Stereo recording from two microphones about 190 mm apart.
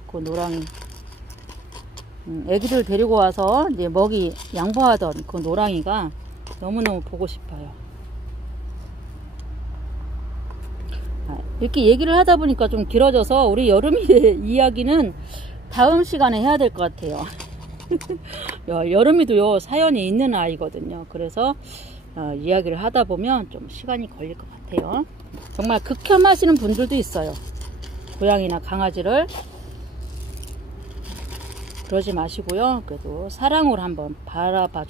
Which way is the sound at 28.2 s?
45° right (ahead or behind).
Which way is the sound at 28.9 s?
25° right (ahead or behind).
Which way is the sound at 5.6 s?
35° right (ahead or behind).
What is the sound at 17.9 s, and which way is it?
Speech, 35° right (ahead or behind).